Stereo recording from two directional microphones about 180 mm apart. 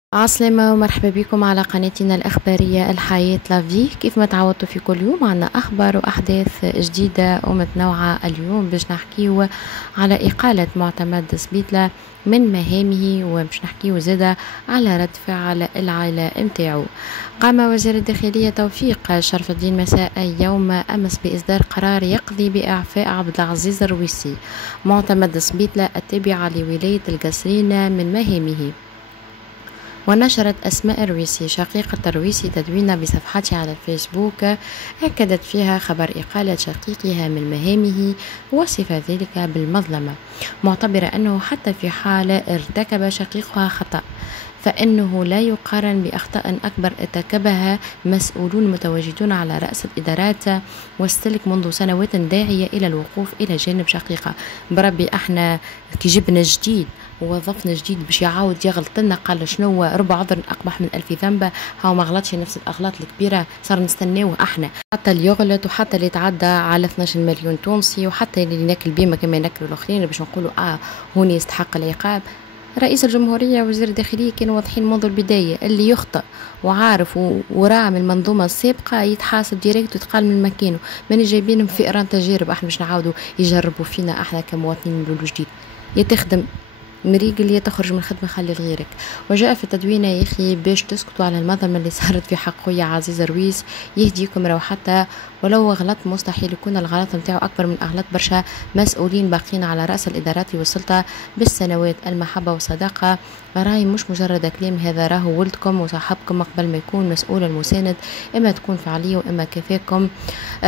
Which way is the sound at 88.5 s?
40° left (ahead or behind).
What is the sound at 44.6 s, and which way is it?
Speech, 45° left (ahead or behind).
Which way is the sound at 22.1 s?
50° left (ahead or behind).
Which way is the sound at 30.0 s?
45° left (ahead or behind).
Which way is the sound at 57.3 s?
50° left (ahead or behind).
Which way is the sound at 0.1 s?
50° left (ahead or behind).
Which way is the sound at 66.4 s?
50° left (ahead or behind).